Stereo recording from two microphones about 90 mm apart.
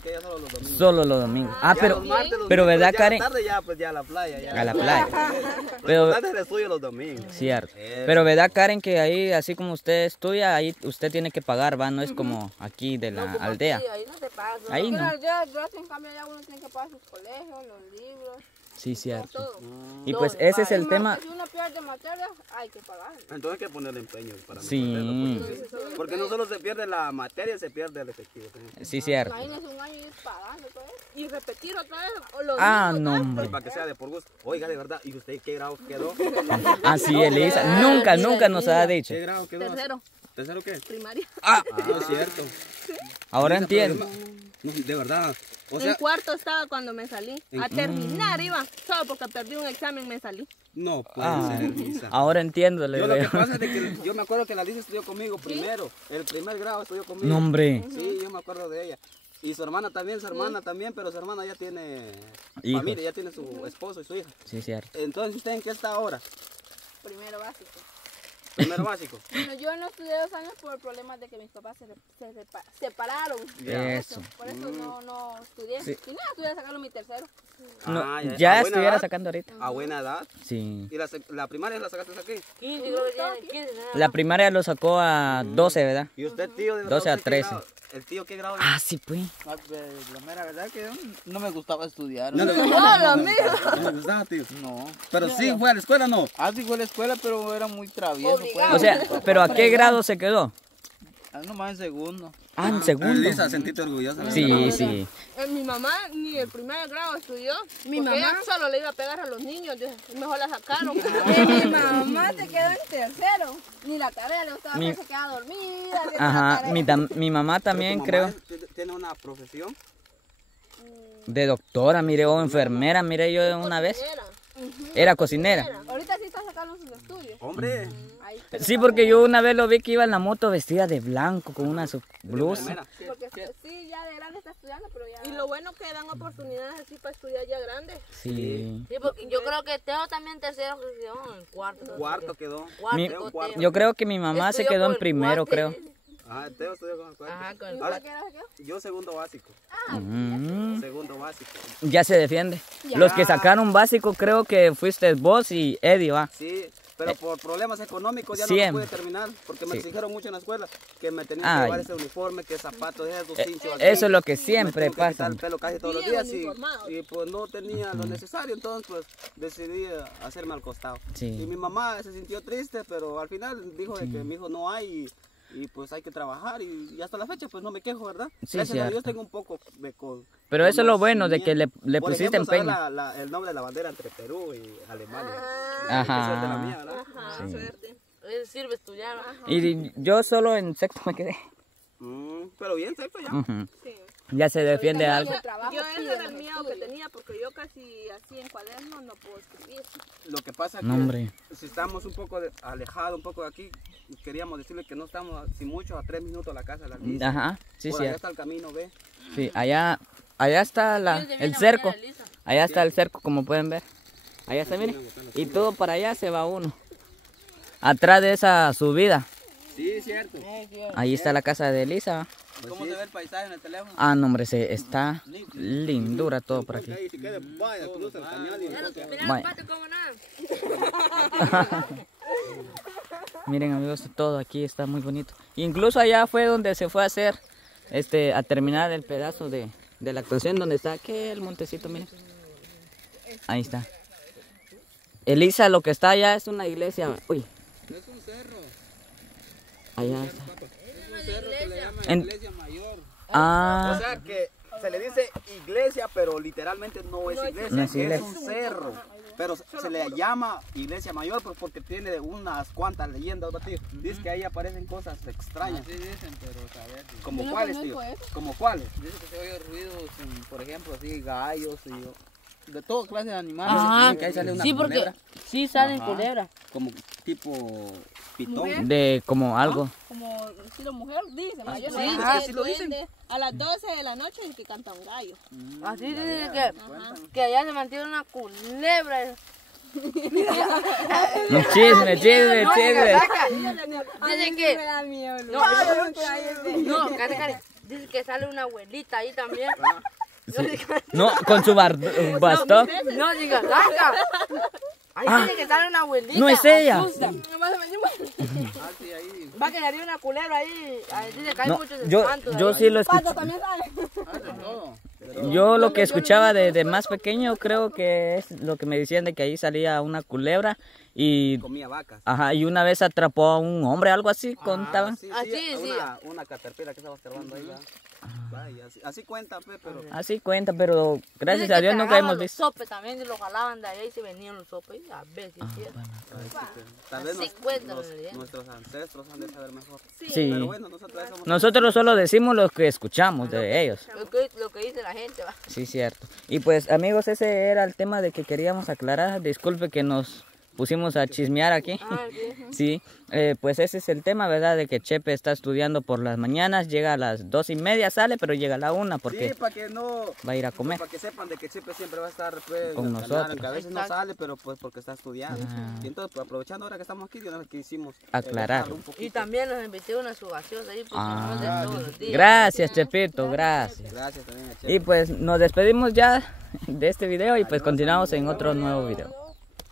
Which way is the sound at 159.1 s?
40° left (ahead or behind).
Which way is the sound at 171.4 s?
40° left (ahead or behind).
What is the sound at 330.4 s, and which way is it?
Speech, 30° left (ahead or behind).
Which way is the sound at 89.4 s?
30° right (ahead or behind).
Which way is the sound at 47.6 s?
10° left (ahead or behind).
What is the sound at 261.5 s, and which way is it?
Speech, 30° left (ahead or behind).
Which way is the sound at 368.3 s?
5° left (ahead or behind).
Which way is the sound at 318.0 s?
25° left (ahead or behind).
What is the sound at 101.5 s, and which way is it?
Speech, 5° left (ahead or behind).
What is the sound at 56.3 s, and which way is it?
Speech, 50° left (ahead or behind).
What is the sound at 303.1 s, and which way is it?
Speech, 15° left (ahead or behind).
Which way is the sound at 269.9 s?
5° left (ahead or behind).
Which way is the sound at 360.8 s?
20° left (ahead or behind).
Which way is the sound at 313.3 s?
60° left (ahead or behind).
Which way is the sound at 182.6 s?
50° left (ahead or behind).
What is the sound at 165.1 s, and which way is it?
Speech, 30° left (ahead or behind).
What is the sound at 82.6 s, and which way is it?
Speech, 25° right (ahead or behind).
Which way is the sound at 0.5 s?
15° right (ahead or behind).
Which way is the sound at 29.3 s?
40° left (ahead or behind).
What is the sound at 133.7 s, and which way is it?
Speech, 35° left (ahead or behind).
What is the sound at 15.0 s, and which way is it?
Speech, 35° left (ahead or behind).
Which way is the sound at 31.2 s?
30° right (ahead or behind).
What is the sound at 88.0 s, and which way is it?
Speech, 10° left (ahead or behind).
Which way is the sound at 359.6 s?
30° left (ahead or behind).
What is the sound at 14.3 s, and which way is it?
Speech, 25° right (ahead or behind).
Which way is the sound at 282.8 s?
90° right.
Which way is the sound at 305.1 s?
20° left (ahead or behind).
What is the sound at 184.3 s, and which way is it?
Speech, 25° left (ahead or behind).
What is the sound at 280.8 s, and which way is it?
Speech, 70° left (ahead or behind).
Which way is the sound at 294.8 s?
45° left (ahead or behind).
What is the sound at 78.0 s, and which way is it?
Speech, 15° left (ahead or behind).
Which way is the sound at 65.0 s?
55° left (ahead or behind).